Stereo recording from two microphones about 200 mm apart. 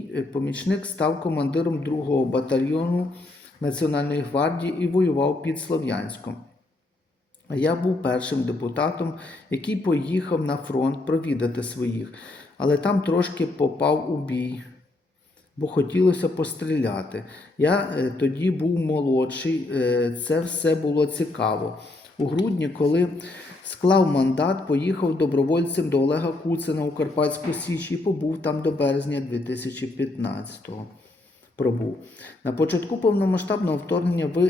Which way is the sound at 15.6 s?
5° left (ahead or behind).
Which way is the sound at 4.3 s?
30° left (ahead or behind).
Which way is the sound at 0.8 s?
5° left (ahead or behind).